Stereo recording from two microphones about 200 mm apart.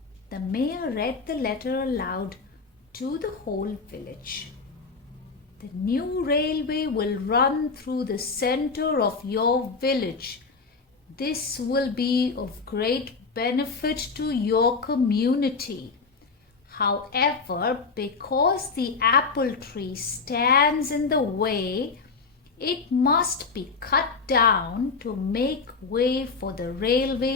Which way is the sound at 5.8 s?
50° left (ahead or behind).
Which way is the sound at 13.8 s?
50° left (ahead or behind).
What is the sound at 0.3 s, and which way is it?
Speech, 50° left (ahead or behind).